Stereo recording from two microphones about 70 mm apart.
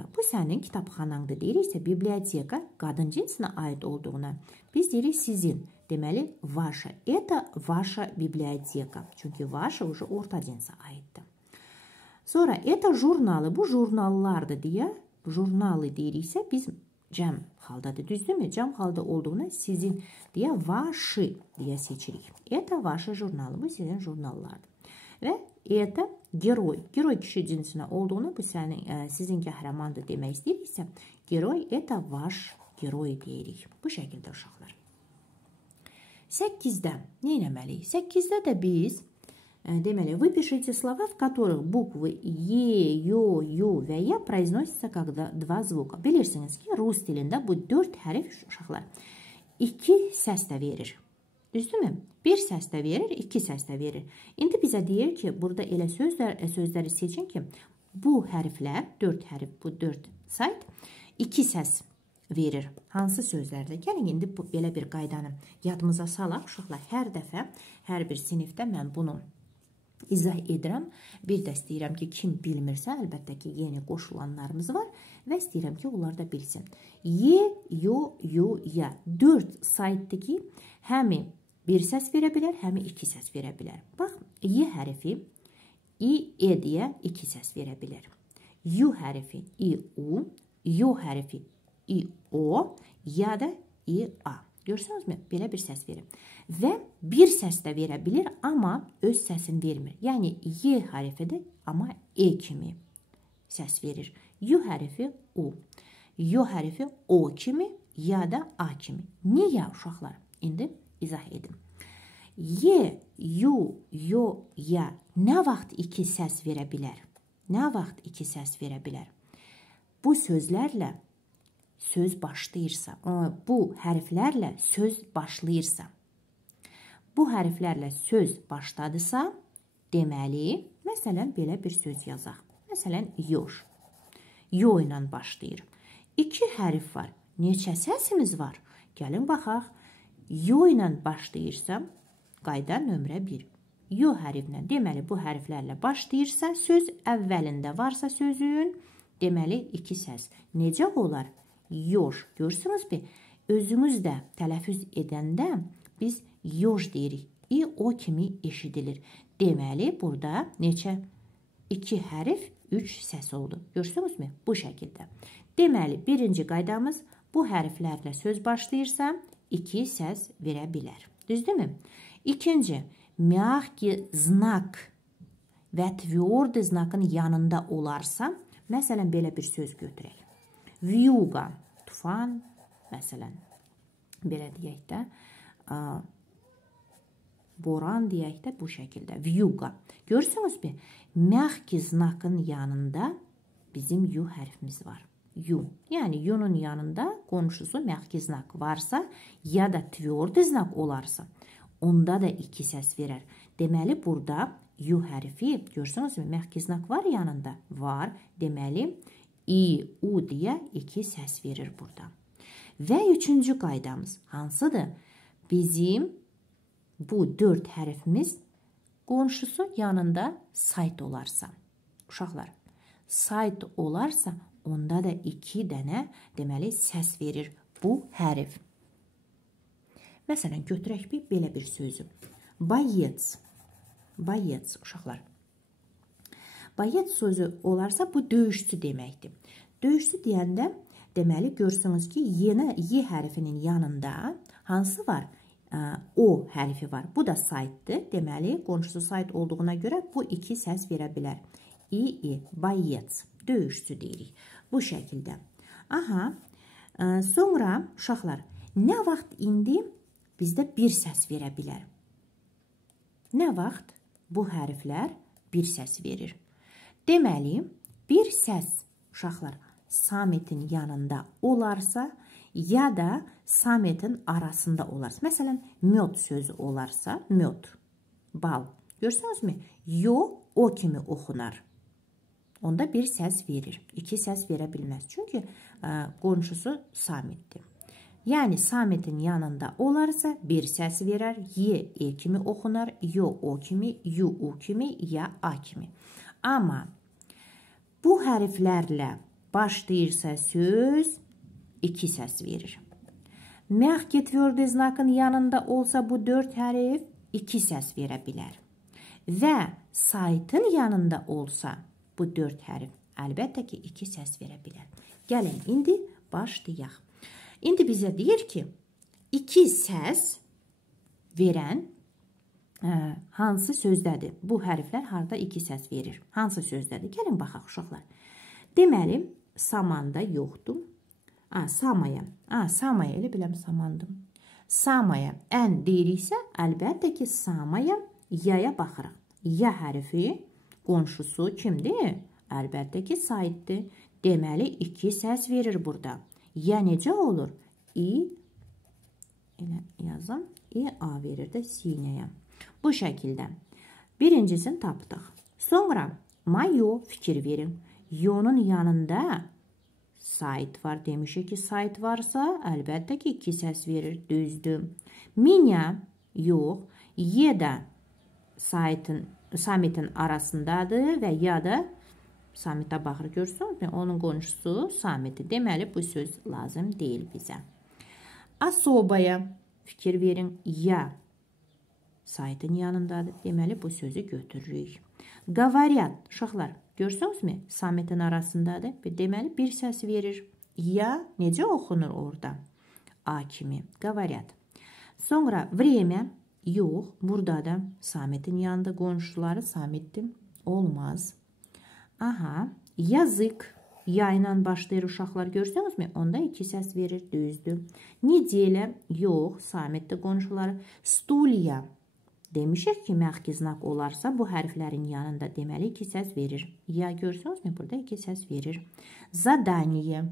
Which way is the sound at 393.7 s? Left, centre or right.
Centre.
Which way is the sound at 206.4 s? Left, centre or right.
Left.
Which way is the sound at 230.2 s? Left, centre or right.
Centre.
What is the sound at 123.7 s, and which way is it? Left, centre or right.
A woman's voice, left.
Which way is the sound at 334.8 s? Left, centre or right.
Right.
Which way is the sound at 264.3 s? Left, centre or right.
Left.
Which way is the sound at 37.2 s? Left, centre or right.
Left.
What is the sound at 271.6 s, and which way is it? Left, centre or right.
A woman's voice, left.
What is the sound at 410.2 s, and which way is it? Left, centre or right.
Speech, left.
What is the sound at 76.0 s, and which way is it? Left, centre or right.
A woman's voice, left.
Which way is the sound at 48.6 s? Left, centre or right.
Left.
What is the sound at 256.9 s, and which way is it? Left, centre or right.
A woman's voice, left.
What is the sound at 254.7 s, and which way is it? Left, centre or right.
A woman's voice, left.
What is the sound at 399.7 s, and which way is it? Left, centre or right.
A woman's voice, right.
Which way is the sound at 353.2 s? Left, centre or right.
Left.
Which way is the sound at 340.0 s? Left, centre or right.
Left.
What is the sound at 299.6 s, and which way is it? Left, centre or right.
A woman's voice, left.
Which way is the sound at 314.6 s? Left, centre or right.
Left.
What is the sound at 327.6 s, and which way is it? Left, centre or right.
A woman's voice, left.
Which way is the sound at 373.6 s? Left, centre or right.
Left.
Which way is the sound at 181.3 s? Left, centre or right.
Left.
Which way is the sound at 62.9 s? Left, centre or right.
Right.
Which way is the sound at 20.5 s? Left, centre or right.
Left.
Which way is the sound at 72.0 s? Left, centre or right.
Left.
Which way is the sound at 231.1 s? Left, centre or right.
Left.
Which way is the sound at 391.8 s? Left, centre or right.
Right.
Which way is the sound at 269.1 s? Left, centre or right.
Left.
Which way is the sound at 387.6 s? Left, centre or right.
Centre.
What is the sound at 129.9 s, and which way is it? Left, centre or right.
Speech, centre.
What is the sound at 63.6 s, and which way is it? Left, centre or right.
Speech, right.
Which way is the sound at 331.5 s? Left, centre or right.
Left.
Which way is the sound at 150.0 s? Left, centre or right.
Left.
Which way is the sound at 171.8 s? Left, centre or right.
Left.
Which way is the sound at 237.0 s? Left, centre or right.
Left.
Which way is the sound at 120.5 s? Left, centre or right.
Centre.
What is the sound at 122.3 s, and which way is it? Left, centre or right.
Speech, centre.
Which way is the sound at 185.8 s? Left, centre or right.
Left.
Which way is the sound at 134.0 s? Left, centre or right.
Left.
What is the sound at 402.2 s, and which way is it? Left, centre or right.
A woman's voice, centre.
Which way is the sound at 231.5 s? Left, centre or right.
Left.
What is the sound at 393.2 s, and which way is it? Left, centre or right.
Speech, centre.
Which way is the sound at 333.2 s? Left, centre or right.
Right.